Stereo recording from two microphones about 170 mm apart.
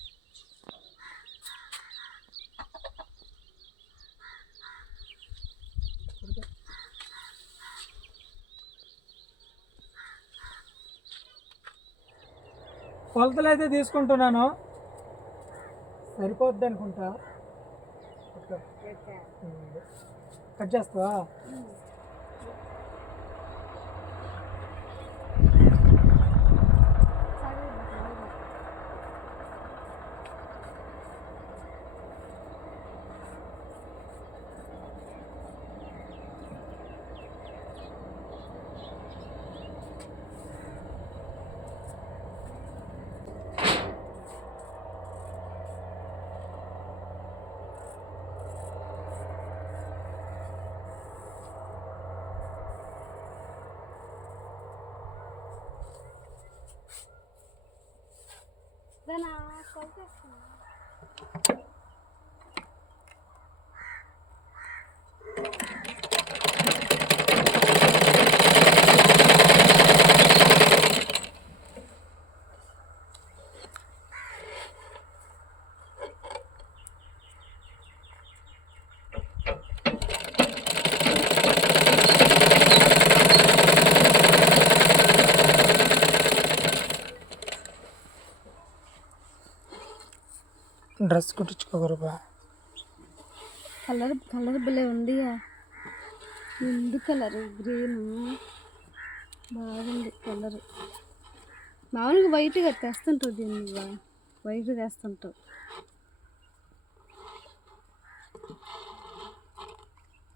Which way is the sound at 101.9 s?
20° left (ahead or behind).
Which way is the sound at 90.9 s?
5° left (ahead or behind).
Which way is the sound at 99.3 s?
15° left (ahead or behind).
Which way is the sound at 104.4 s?
10° left (ahead or behind).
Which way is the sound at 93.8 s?
15° left (ahead or behind).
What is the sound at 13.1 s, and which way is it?
Speech, 15° left (ahead or behind).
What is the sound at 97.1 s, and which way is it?
Speech, 25° left (ahead or behind).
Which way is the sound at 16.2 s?
5° right (ahead or behind).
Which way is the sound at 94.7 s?
30° left (ahead or behind).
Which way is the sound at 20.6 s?
5° right (ahead or behind).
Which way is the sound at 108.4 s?
5° right (ahead or behind).